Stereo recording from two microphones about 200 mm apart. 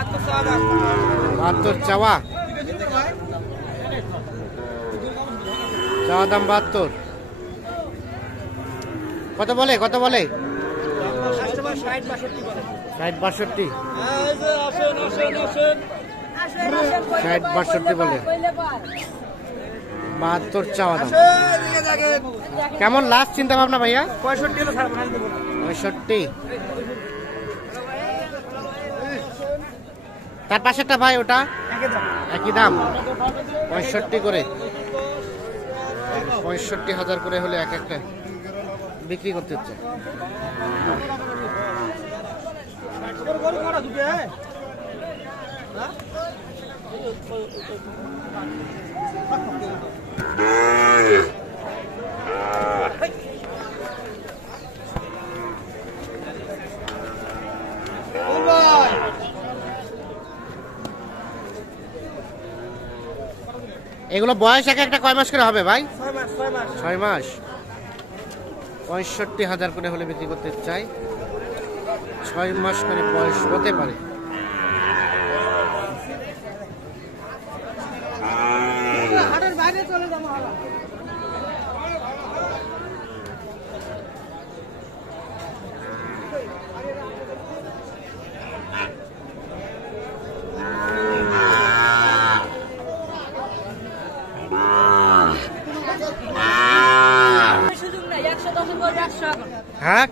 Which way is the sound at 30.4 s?
Centre (ahead or behind).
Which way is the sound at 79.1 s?
60° right (ahead or behind).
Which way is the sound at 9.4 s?
5° left (ahead or behind).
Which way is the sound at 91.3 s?
20° right (ahead or behind).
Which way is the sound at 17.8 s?
25° left (ahead or behind).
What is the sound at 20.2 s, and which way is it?
A man's voice, centre (ahead or behind).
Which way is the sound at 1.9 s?
Centre (ahead or behind).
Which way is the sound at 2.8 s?
60° right (ahead or behind).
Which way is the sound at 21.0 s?
20° left (ahead or behind).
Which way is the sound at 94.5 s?
35° right (ahead or behind).